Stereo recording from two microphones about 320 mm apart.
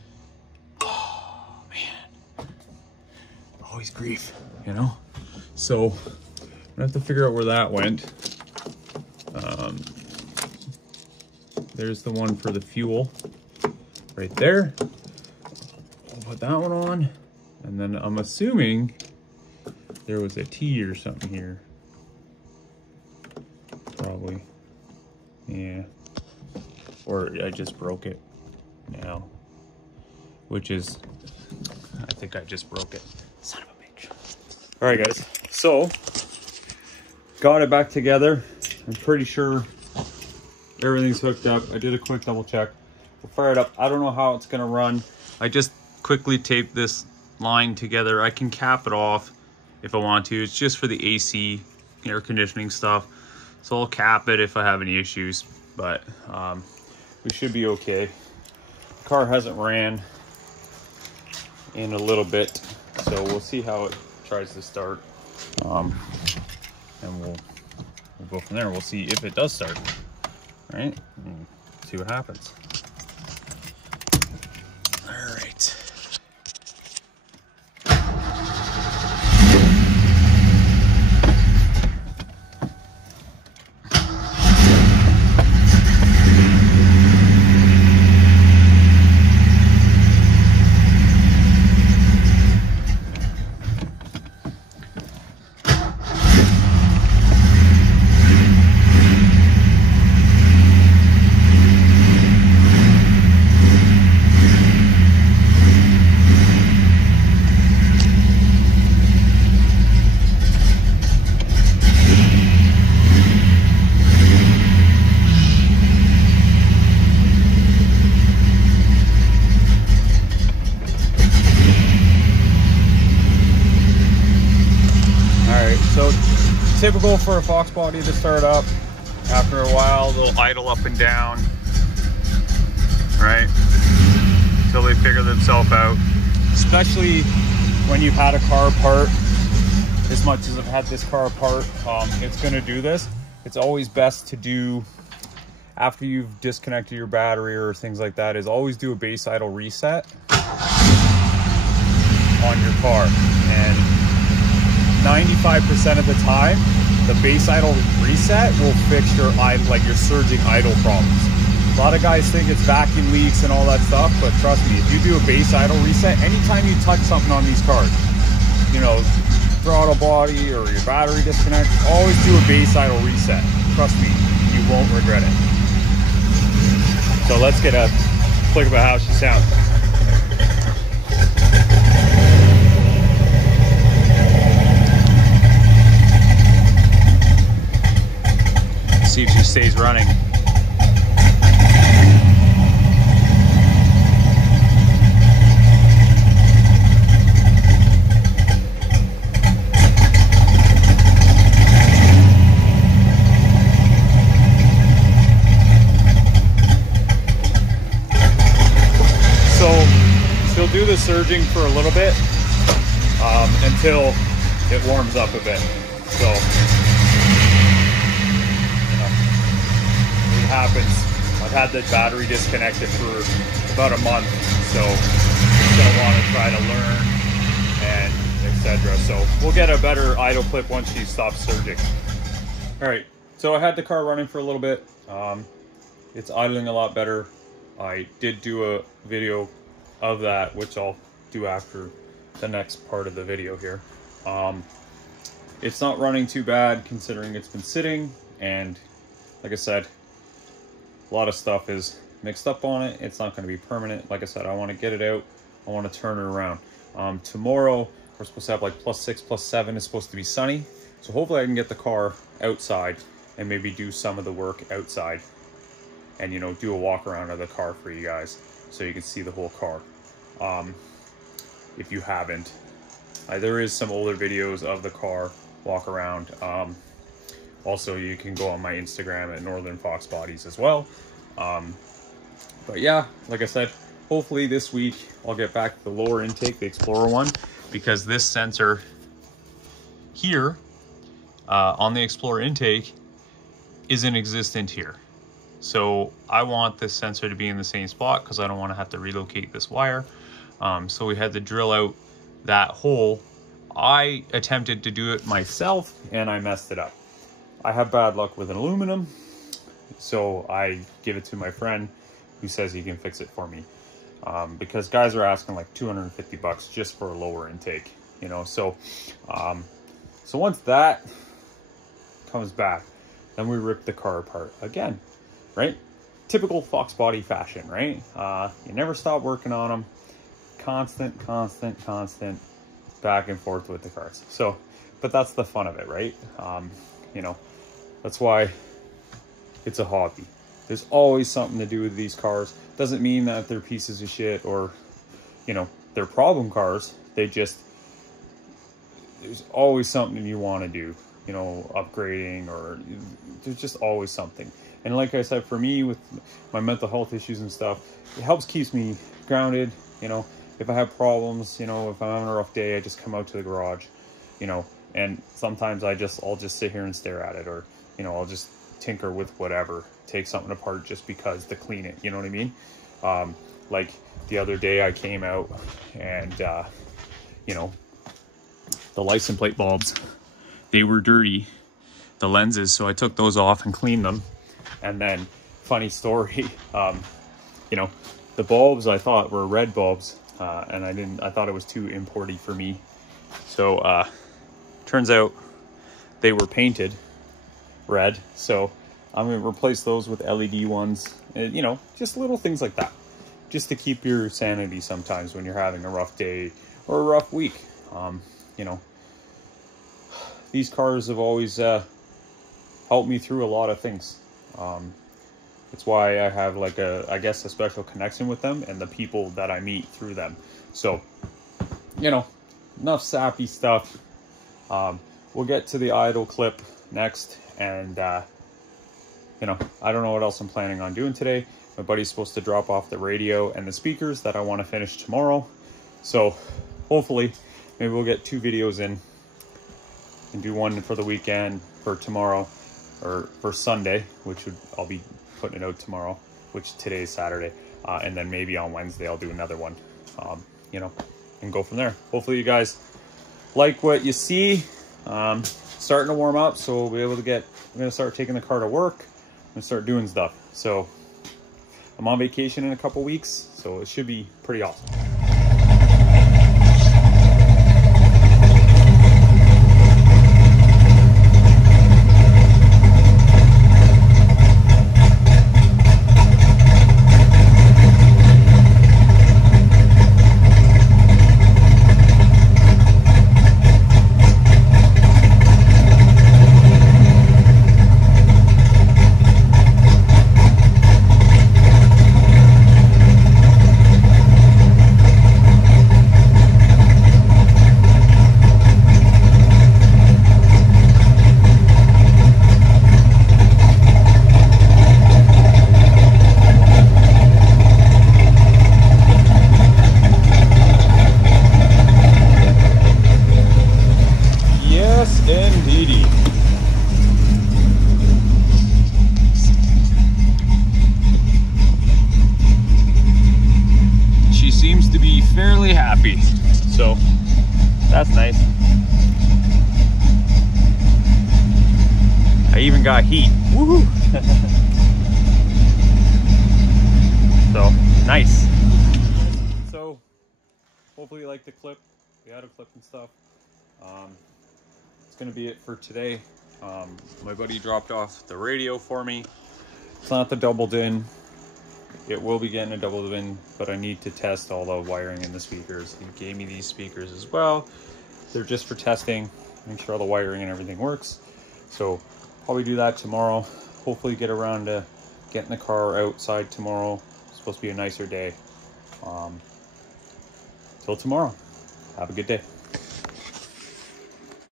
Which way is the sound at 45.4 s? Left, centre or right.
Centre.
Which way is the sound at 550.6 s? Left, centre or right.
Centre.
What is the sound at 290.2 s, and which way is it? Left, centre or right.
Speech, centre.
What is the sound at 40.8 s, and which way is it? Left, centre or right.
Speech, centre.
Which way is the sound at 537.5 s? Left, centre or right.
Centre.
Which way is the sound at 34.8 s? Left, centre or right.
Centre.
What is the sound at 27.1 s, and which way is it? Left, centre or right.
Speech, left.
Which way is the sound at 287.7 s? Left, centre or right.
Centre.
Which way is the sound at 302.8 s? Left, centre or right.
Centre.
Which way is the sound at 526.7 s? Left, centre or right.
Centre.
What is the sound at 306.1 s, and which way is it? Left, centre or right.
Speech, centre.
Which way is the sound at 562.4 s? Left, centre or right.
Centre.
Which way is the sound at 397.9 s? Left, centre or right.
Centre.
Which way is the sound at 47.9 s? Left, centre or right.
Centre.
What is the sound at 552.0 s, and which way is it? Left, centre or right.
Speech, centre.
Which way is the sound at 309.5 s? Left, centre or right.
Centre.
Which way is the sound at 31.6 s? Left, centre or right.
Centre.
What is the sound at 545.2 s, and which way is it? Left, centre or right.
Speech, centre.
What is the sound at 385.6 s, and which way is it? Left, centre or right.
Speech, centre.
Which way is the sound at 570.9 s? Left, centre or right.
Centre.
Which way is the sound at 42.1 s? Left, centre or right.
Centre.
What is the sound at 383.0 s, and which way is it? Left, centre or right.
Speech, centre.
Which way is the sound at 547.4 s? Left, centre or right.
Left.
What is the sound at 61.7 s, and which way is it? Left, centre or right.
Speech, centre.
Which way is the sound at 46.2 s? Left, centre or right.
Centre.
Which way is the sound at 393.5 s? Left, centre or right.
Centre.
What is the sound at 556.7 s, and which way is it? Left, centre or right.
Speech, centre.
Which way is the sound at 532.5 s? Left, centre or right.
Centre.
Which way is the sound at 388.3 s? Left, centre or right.
Centre.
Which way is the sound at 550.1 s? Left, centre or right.
Centre.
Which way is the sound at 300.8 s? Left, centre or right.
Centre.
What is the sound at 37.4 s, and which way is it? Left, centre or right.
Speech, centre.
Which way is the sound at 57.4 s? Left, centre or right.
Centre.